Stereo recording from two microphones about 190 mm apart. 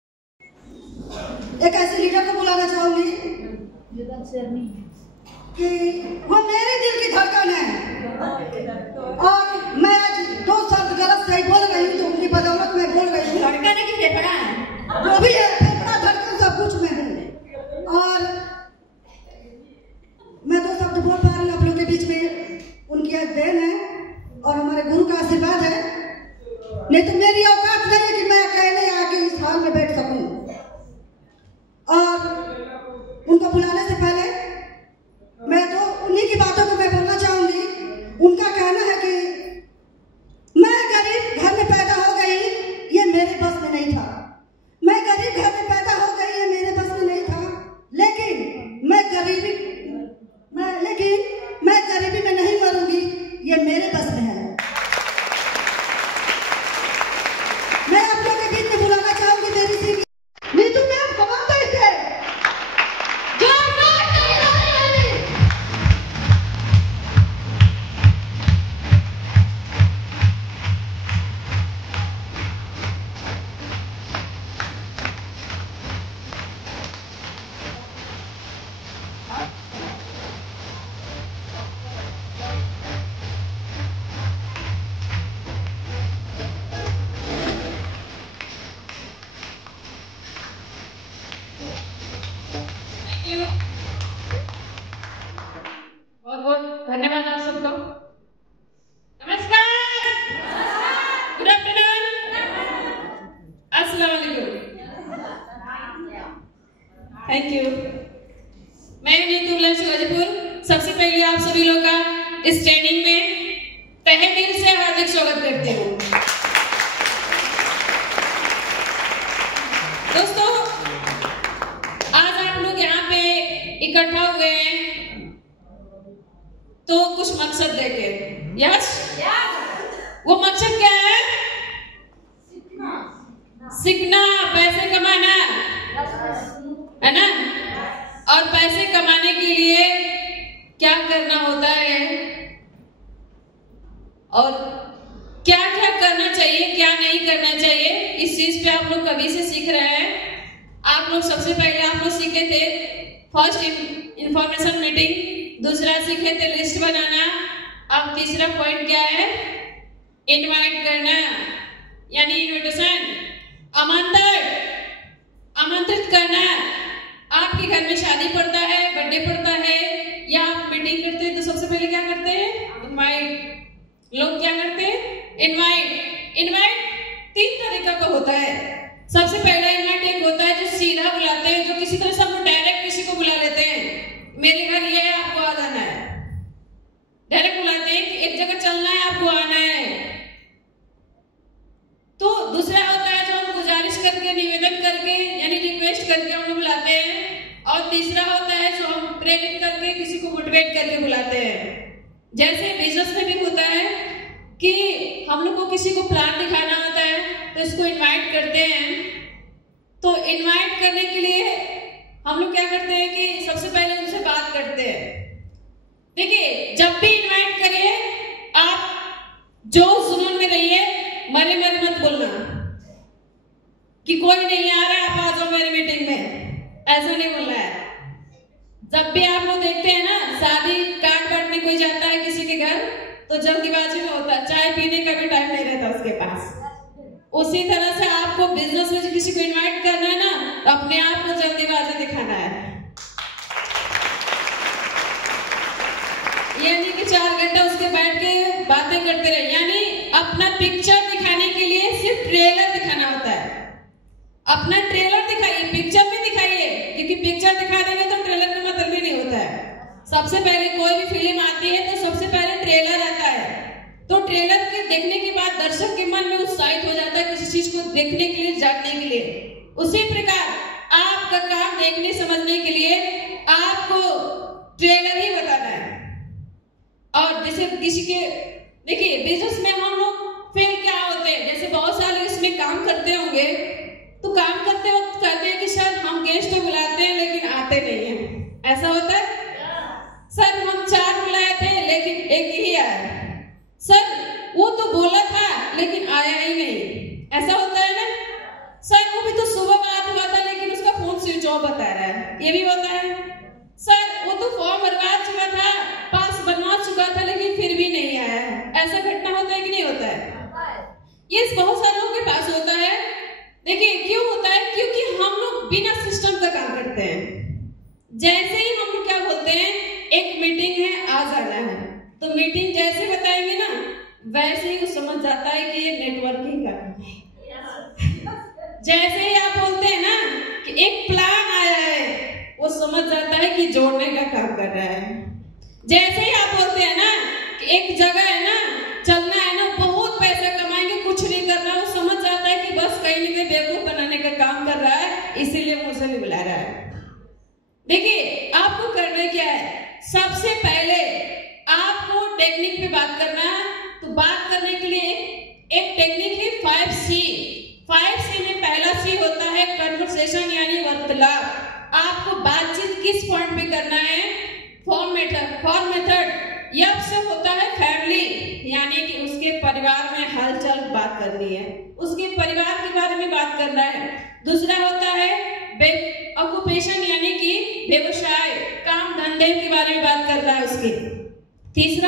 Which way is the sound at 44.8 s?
40° left (ahead or behind).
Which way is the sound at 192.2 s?
40° left (ahead or behind).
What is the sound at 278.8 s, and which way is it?
A woman's voice, 35° left (ahead or behind).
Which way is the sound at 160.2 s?
30° left (ahead or behind).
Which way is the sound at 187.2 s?
35° left (ahead or behind).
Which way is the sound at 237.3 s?
35° left (ahead or behind).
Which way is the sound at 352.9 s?
35° left (ahead or behind).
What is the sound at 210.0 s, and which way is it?
A woman's voice, 40° left (ahead or behind).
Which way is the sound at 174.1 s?
35° left (ahead or behind).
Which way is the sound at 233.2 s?
35° left (ahead or behind).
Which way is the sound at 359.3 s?
40° left (ahead or behind).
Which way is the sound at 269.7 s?
35° left (ahead or behind).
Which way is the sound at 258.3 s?
35° left (ahead or behind).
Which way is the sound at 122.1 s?
30° left (ahead or behind).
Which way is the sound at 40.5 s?
40° left (ahead or behind).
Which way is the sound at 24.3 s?
40° left (ahead or behind).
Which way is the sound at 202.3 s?
40° left (ahead or behind).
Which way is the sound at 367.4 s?
40° left (ahead or behind).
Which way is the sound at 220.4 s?
35° left (ahead or behind).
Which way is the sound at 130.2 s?
35° left (ahead or behind).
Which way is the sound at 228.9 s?
35° left (ahead or behind).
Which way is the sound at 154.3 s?
35° left (ahead or behind).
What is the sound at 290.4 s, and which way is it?
Singing, 35° left (ahead or behind).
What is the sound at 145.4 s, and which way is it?
Female singing, 35° left (ahead or behind).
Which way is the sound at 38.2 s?
40° left (ahead or behind).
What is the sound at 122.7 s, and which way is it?
Music, 35° left (ahead or behind).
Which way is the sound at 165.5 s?
35° left (ahead or behind).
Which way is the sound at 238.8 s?
35° left (ahead or behind).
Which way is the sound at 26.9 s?
40° left (ahead or behind).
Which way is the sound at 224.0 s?
35° left (ahead or behind).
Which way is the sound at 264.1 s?
35° left (ahead or behind).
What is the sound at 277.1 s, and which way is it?
A woman's voice, 35° left (ahead or behind).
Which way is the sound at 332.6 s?
35° left (ahead or behind).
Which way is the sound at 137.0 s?
35° left (ahead or behind).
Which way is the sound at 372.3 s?
40° left (ahead or behind).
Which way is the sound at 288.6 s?
35° left (ahead or behind).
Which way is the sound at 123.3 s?
35° left (ahead or behind).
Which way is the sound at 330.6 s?
35° left (ahead or behind).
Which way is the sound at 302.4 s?
35° left (ahead or behind).